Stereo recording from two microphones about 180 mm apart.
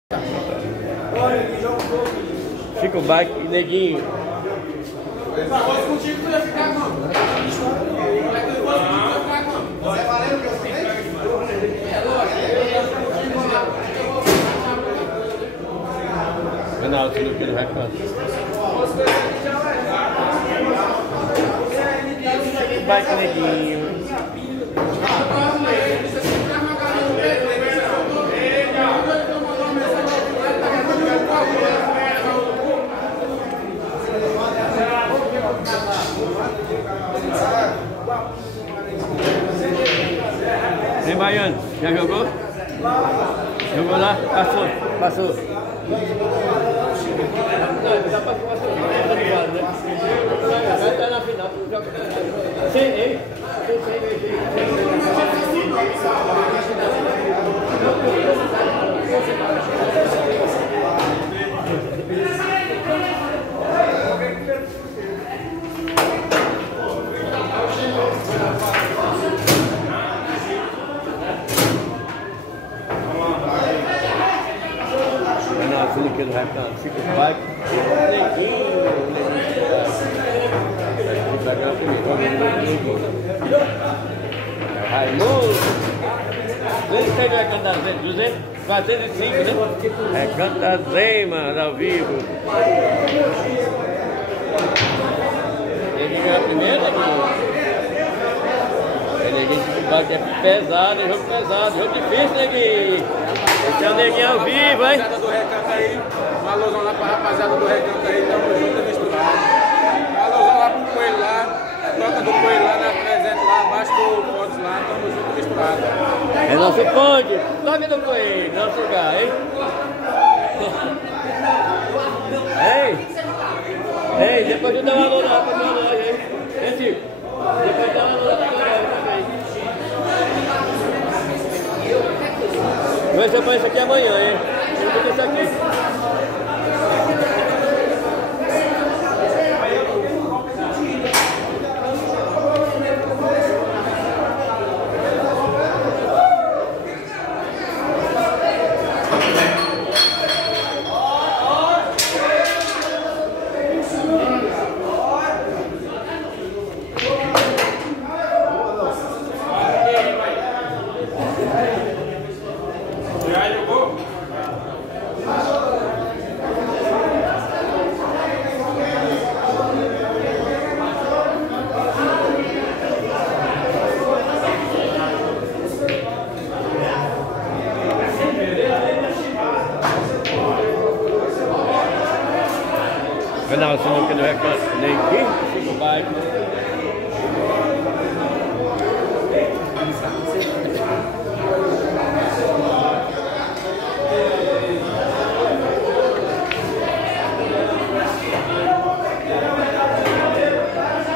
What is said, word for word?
Fica o bike, neguinho. Se fosse contigo, tu ia ficar como? Se fosse contigo, tu ia ficar como? Você valeu o que eu falei? É lógico. Ronaldo, você não quer vai ficar. O bike, neguinho. Vem, Baiano, já jogou? Jogou lá? Passou, passou. Já tá na final, tu joga. Sim, hein? Não, que ele vai ficar, fica o pai, neguinho, vai ganhar comigo, Raimundo, ele tem a Cantazeima, duzentos, quatrocentos e cinco, né? É Cantazeima, ao vivo. Ele ganha a primeira, neguinho, esse bate é pesado, é jogo pesado, jogo difícil, neguinho. Esse é o neguinho ao vivo, hein? Rapaziada do Recanto aí, um alusão lá pra rapaziada do Recanto aí, tamo junto, misturado. Um alusão lá pro Coelho lá, troca do Coelho lá na trezentos lá, abaixo do Pontes lá, tamo junto, misturado. É nosso ponte, toque do Coelho, nosso lugar, hein? Ei, ei, depois de dar uma alô lá pra minha loja, hein? Hein, Chico? Depois de dar uma alô lá pra minha loja também. Vai ser pra isso aqui amanhã, hein? Eu vou deixar aqui. Canal Sinuca do Recanto, neguinho, fica o bike.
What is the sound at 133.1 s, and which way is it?
A man's voice, 25° right (ahead or behind).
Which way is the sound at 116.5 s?
25° right (ahead or behind).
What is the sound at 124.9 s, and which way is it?
Speech, 40° right (ahead or behind).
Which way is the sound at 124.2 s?
15° right (ahead or behind).